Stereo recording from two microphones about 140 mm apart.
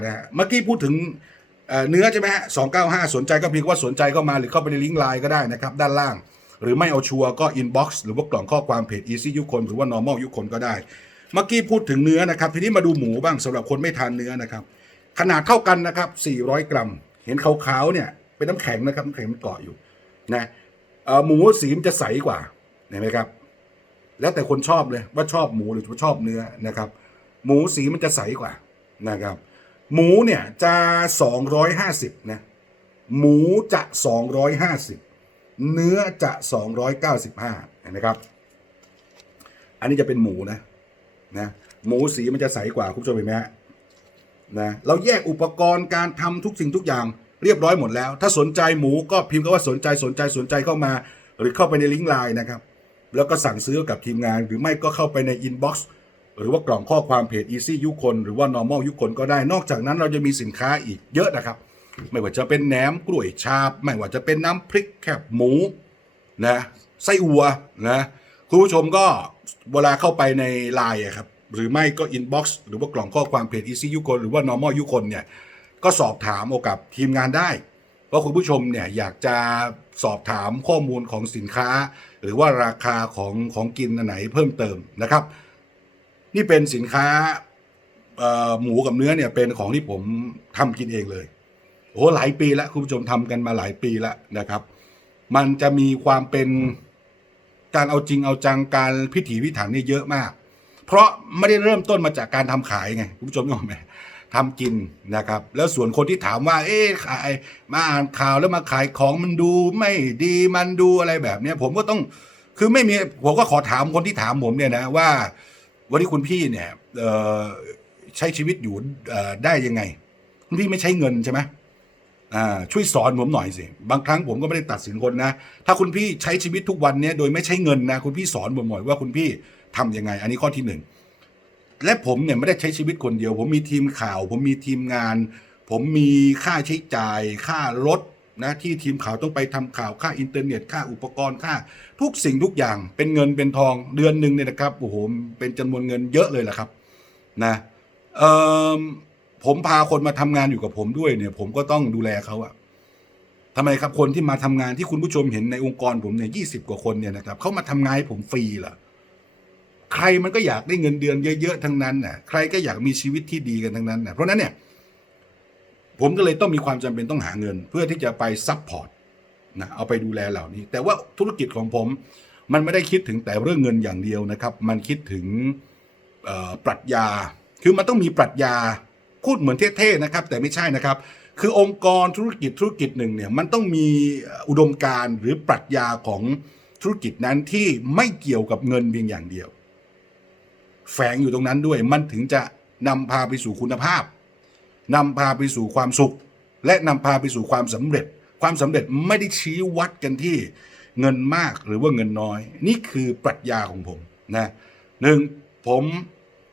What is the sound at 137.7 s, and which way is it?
Speech, 5° right (ahead or behind).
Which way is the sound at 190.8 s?
5° right (ahead or behind).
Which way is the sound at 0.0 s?
10° left (ahead or behind).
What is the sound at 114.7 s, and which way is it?
Speech, 5° right (ahead or behind).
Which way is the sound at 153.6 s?
5° right (ahead or behind).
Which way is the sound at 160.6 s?
5° right (ahead or behind).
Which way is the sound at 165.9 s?
5° right (ahead or behind).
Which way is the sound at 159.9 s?
10° right (ahead or behind).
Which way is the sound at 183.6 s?
5° left (ahead or behind).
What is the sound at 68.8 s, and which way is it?
A man's voice, 5° right (ahead or behind).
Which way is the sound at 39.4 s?
15° left (ahead or behind).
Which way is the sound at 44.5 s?
15° left (ahead or behind).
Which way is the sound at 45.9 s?
5° left (ahead or behind).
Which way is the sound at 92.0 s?
10° right (ahead or behind).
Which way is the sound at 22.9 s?
10° left (ahead or behind).